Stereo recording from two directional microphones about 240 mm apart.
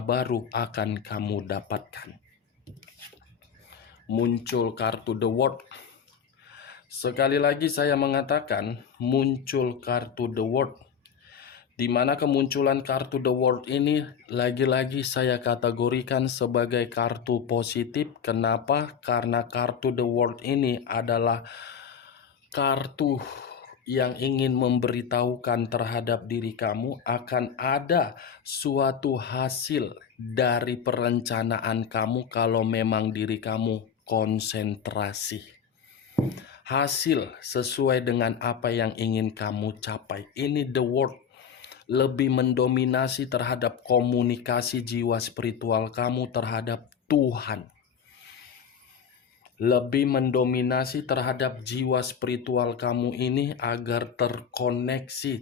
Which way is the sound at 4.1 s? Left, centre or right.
Left.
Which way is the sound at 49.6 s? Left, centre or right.
Left.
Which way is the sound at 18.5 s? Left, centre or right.
Left.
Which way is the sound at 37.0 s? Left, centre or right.
Left.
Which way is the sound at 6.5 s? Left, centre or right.
Left.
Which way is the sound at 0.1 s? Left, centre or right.
Left.